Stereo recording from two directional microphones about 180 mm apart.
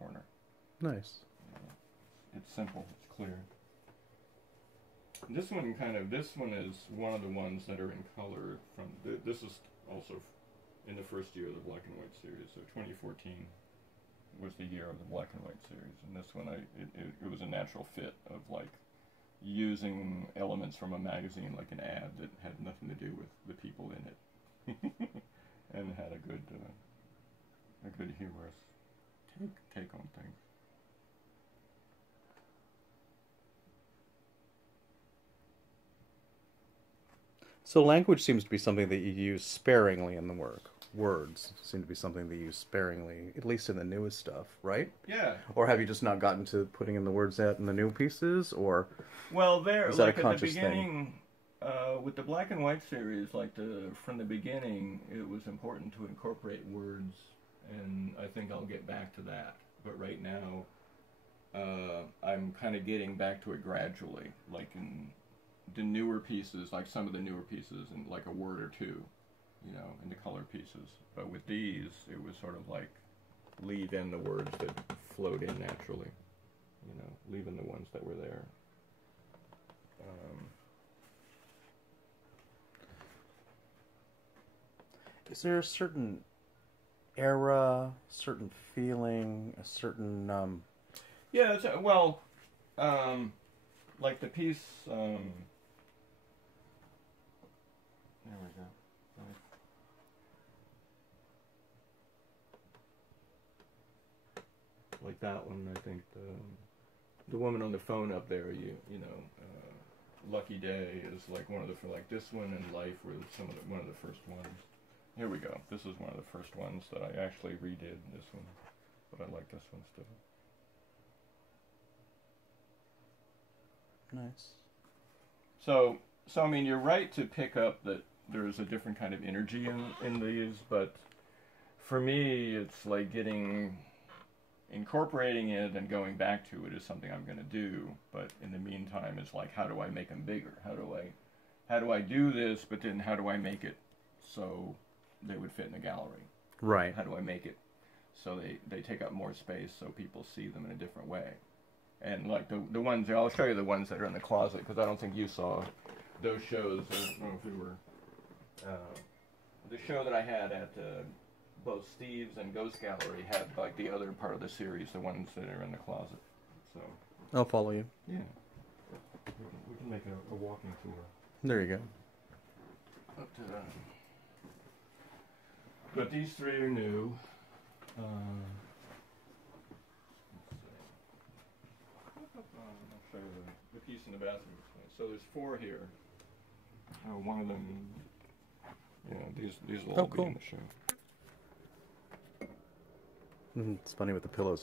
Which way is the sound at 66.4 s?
25° left (ahead or behind).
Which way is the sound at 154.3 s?
15° left (ahead or behind).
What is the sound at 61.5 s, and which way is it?
Speech, 55° right (ahead or behind).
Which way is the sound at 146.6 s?
10° right (ahead or behind).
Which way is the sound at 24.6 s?
20° right (ahead or behind).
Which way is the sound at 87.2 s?
10° left (ahead or behind).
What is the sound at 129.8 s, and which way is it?
Speech, 10° left (ahead or behind).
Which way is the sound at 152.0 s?
5° right (ahead or behind).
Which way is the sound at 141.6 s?
5° left (ahead or behind).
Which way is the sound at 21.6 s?
20° right (ahead or behind).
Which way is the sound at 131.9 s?
5° left (ahead or behind).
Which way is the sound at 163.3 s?
5° left (ahead or behind).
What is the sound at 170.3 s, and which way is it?
Speech, 35° right (ahead or behind).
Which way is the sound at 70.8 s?
Centre (ahead or behind).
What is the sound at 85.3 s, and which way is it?
Speech, 20° left (ahead or behind).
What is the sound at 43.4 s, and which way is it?
Speech, 5° right (ahead or behind).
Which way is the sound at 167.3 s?
20° left (ahead or behind).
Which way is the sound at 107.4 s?
15° right (ahead or behind).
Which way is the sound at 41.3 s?
25° right (ahead or behind).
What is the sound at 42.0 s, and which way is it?
Speech, 10° right (ahead or behind).